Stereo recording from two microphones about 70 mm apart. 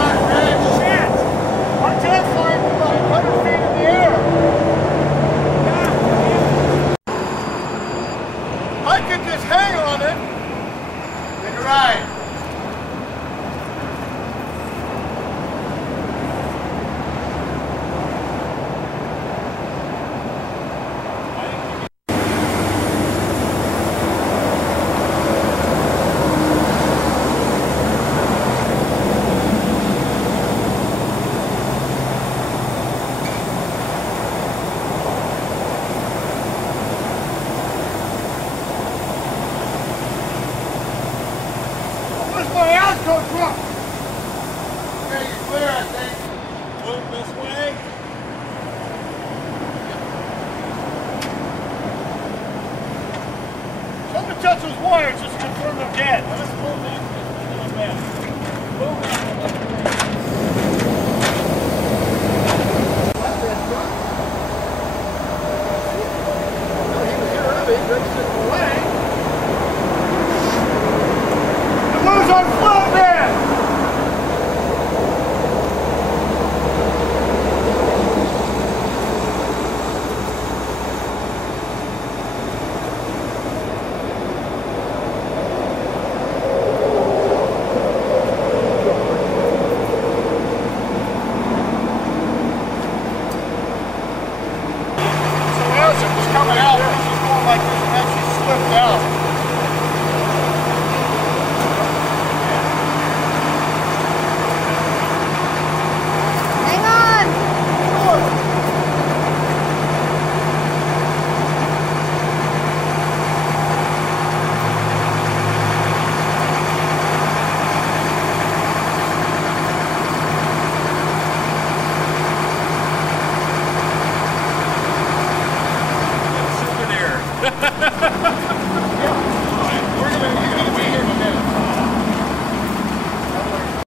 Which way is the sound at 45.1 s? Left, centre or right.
Centre.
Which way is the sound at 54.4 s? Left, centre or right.
Centre.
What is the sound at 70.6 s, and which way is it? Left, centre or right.
Vehicle, left.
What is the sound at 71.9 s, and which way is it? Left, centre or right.
Vehicle, centre.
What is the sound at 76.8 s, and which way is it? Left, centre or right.
Vehicle, left.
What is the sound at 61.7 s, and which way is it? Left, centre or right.
Vehicle, left.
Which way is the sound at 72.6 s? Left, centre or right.
Centre.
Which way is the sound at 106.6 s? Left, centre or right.
Centre.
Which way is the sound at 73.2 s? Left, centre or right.
Left.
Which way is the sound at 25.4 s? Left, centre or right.
Left.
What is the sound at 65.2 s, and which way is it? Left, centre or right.
Train, left.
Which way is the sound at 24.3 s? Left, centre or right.
Left.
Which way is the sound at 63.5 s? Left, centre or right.
Left.